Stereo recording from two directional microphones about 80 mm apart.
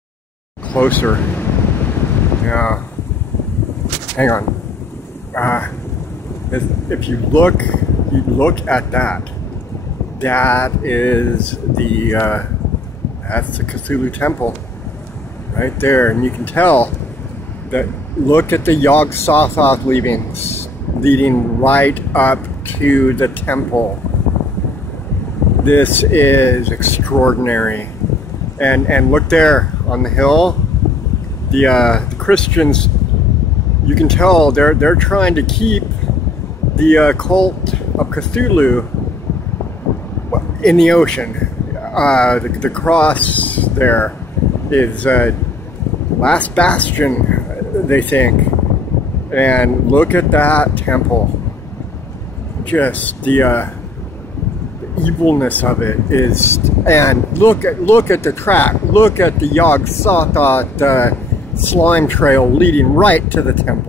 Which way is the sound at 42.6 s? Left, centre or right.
Centre.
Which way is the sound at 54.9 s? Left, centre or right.
Left.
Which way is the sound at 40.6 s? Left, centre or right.
Centre.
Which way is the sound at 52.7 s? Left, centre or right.
Left.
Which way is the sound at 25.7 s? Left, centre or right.
Left.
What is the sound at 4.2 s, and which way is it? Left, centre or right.
Speech, centre.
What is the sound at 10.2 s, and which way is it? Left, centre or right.
Speech, left.